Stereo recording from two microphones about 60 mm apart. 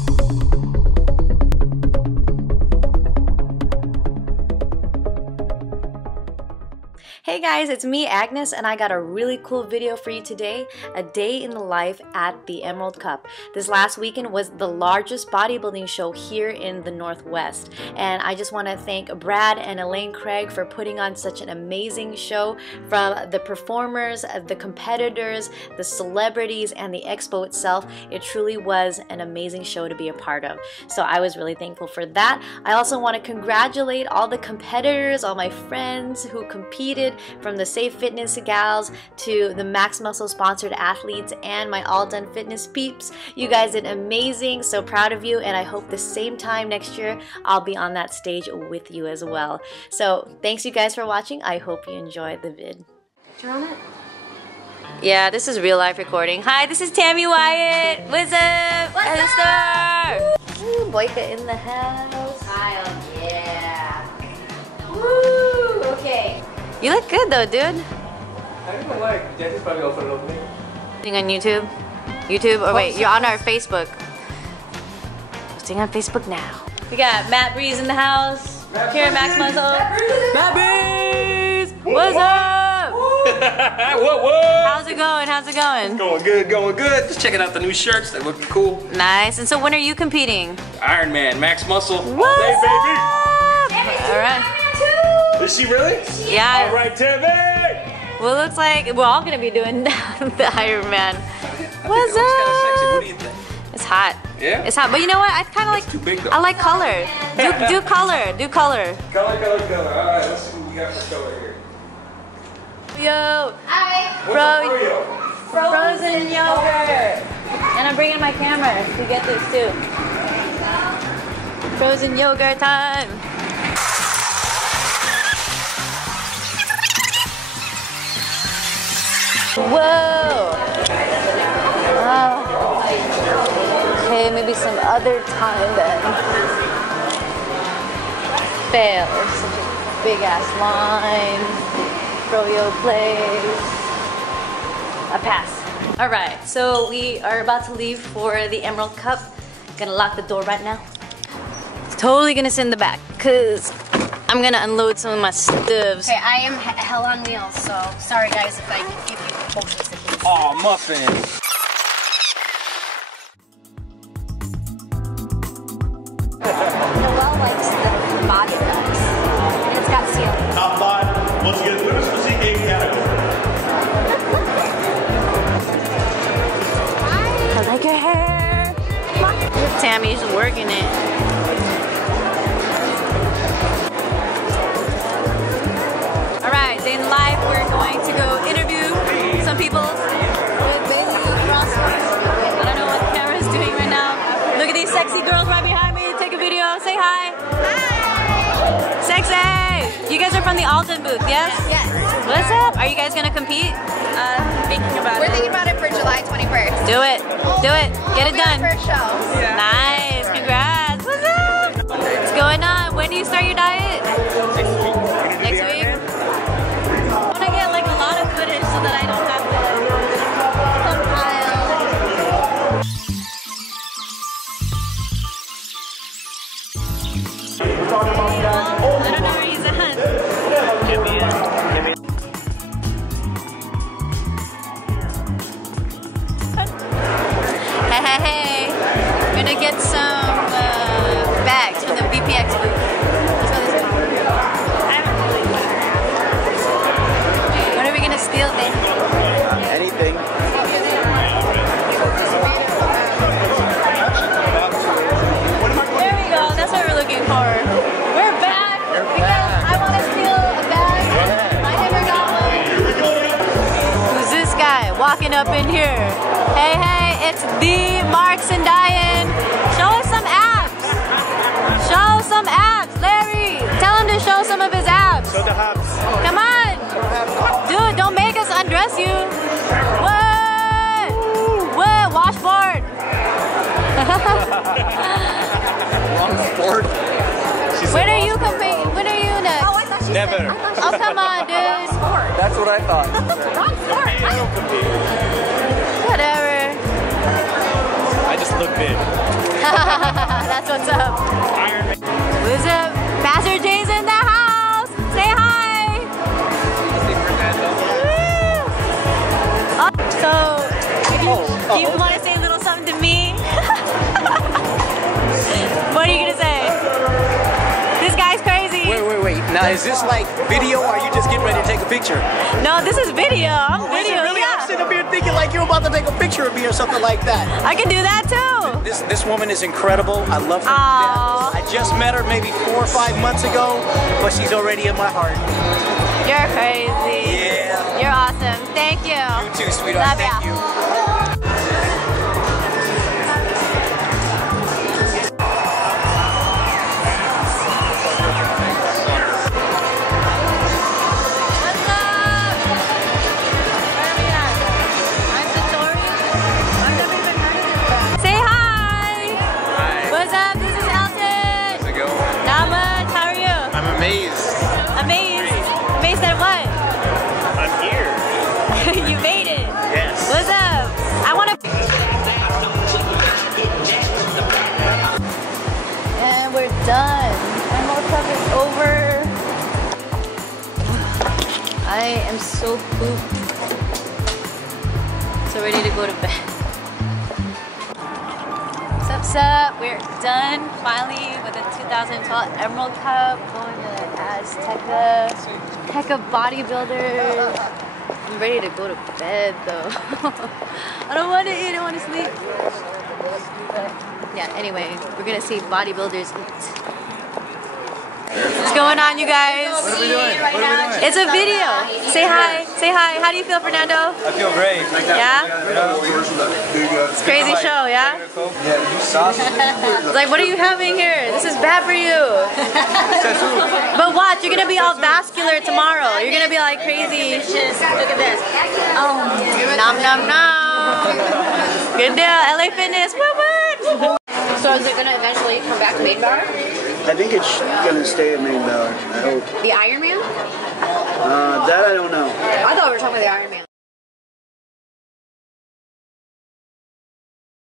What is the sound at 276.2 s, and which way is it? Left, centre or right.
Music, centre.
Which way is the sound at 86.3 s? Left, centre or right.
Centre.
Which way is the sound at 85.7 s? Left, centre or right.
Centre.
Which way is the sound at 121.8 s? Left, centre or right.
Right.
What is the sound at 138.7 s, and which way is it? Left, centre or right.
Music, centre.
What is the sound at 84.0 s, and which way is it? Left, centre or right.
Speech, right.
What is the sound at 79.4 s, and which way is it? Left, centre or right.
Speech, right.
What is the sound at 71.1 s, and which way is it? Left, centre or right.
A man's voice, centre.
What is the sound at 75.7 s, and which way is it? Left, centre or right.
Speech, centre.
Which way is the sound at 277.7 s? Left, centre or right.
Centre.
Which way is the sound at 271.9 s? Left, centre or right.
Centre.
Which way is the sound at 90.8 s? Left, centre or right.
Centre.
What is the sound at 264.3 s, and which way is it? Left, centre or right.
Music, centre.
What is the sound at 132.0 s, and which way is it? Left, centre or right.
Music, centre.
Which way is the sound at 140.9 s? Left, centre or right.
Right.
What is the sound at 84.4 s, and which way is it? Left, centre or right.
A man's voice, centre.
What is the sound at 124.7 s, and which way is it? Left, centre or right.
Vehicle, centre.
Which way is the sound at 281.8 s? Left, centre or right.
Centre.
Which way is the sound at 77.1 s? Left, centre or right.
Centre.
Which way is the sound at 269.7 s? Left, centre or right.
Centre.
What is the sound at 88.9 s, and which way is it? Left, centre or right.
A man's voice, centre.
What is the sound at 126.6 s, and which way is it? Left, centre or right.
Music, centre.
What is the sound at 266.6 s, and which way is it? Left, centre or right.
Speech, centre.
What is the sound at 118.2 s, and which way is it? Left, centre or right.
Speech, right.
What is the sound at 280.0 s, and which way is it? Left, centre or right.
Music, centre.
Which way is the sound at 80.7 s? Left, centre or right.
Right.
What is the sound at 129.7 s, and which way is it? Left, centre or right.
Music, right.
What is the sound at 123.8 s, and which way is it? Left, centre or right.
Music, centre.